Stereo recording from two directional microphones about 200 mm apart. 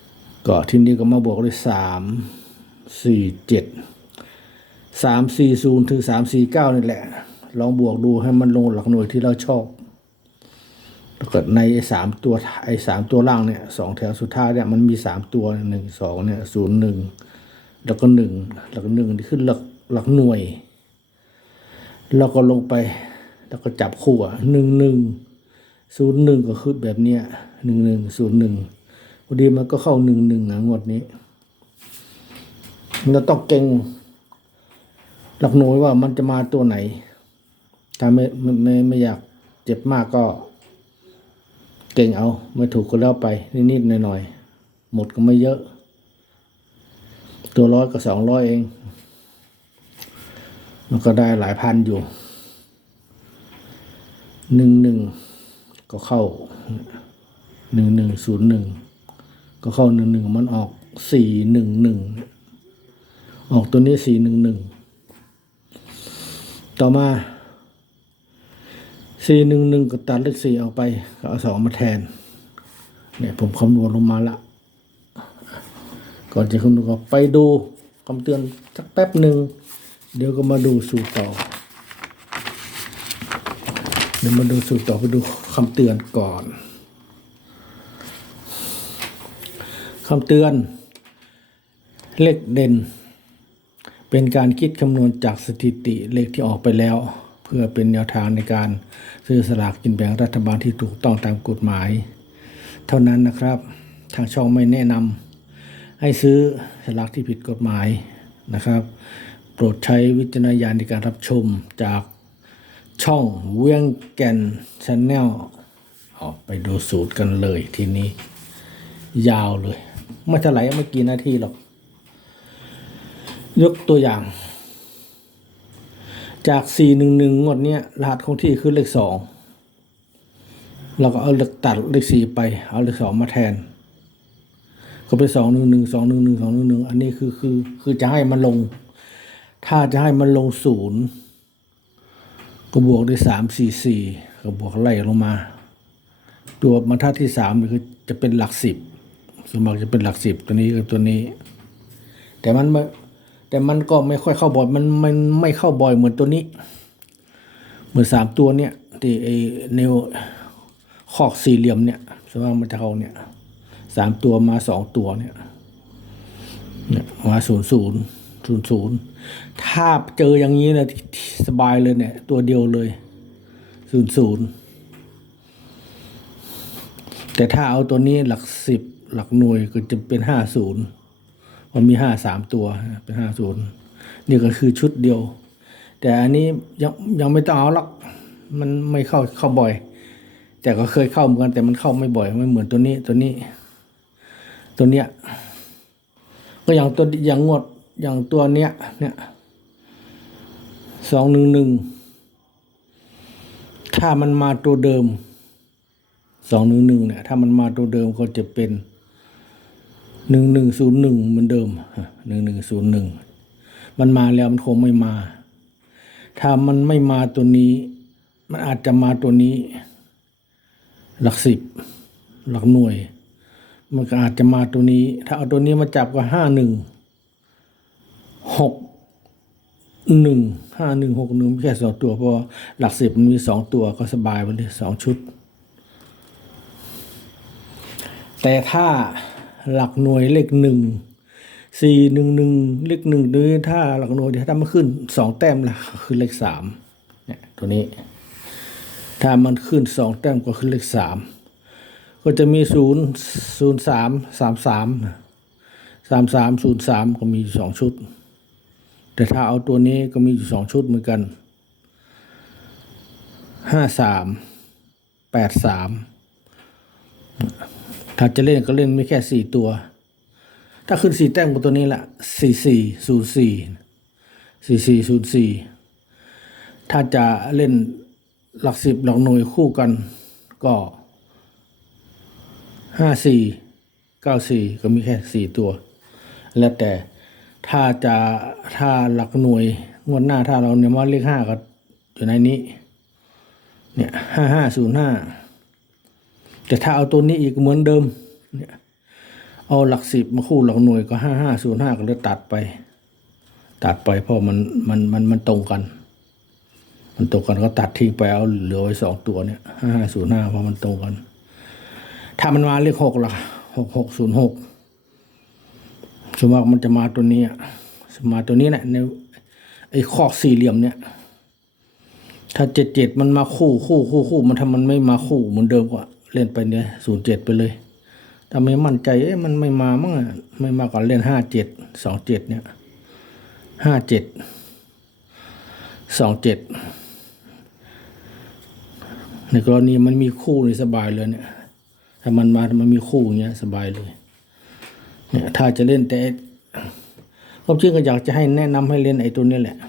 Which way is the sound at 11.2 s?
25° left (ahead or behind).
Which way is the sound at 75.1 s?
25° left (ahead or behind).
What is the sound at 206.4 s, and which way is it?
Speech, 35° left (ahead or behind).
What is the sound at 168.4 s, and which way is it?
Speech, 35° left (ahead or behind).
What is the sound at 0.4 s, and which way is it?
Speech, 25° left (ahead or behind).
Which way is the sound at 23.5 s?
20° left (ahead or behind).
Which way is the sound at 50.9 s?
25° left (ahead or behind).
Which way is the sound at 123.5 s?
30° left (ahead or behind).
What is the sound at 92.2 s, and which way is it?
Speech, 30° left (ahead or behind).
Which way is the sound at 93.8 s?
30° left (ahead or behind).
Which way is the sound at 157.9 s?
35° left (ahead or behind).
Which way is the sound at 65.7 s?
30° left (ahead or behind).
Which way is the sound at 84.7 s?
35° left (ahead or behind).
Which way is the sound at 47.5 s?
30° left (ahead or behind).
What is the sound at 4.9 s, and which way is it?
Speech, 30° left (ahead or behind).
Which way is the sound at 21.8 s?
20° left (ahead or behind).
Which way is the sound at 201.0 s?
30° left (ahead or behind).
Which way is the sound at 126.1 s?
30° left (ahead or behind).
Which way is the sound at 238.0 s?
25° left (ahead or behind).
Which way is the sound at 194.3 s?
35° left (ahead or behind).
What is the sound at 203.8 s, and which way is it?
Speech, 30° left (ahead or behind).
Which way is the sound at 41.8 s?
25° left (ahead or behind).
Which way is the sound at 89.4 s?
25° left (ahead or behind).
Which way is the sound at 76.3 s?
20° left (ahead or behind).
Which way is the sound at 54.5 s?
25° left (ahead or behind).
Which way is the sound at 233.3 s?
35° left (ahead or behind).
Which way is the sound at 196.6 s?
30° left (ahead or behind).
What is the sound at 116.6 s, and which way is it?
Speech, 35° left (ahead or behind).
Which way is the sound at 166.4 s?
30° left (ahead or behind).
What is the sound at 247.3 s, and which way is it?
Speech, 20° left (ahead or behind).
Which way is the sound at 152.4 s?
25° left (ahead or behind).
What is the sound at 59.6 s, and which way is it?
Speech, 25° left (ahead or behind).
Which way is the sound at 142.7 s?
35° left (ahead or behind).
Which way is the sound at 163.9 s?
30° left (ahead or behind).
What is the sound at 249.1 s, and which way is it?
Speech, 30° left (ahead or behind).